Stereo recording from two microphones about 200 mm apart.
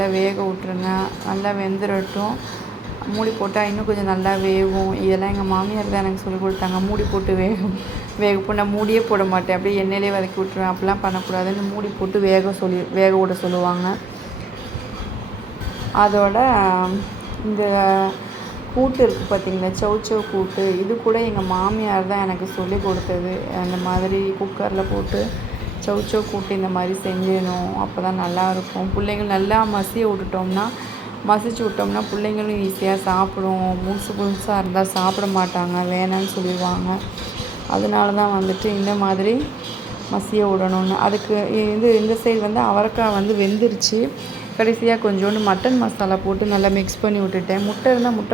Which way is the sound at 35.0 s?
15° left (ahead or behind).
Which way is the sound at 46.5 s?
30° right (ahead or behind).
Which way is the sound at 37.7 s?
20° left (ahead or behind).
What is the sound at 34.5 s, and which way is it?
A woman's voice, 5° left (ahead or behind).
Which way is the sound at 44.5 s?
5° left (ahead or behind).